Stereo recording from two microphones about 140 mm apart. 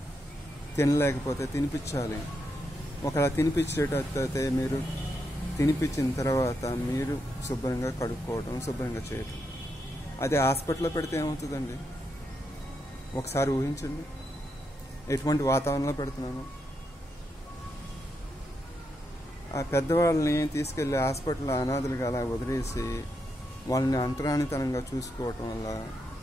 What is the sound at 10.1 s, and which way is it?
Speech, 20° left (ahead or behind).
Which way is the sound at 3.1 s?
20° left (ahead or behind).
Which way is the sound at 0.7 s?
20° left (ahead or behind).